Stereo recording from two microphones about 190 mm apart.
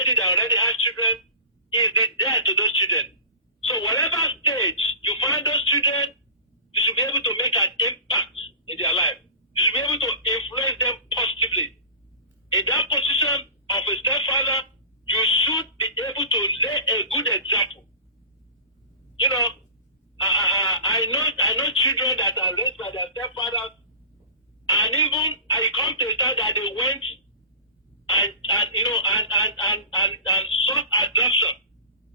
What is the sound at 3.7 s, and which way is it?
A man's voice, 25° left (ahead or behind).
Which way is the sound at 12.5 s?
25° left (ahead or behind).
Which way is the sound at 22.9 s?
25° left (ahead or behind).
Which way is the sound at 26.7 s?
25° left (ahead or behind).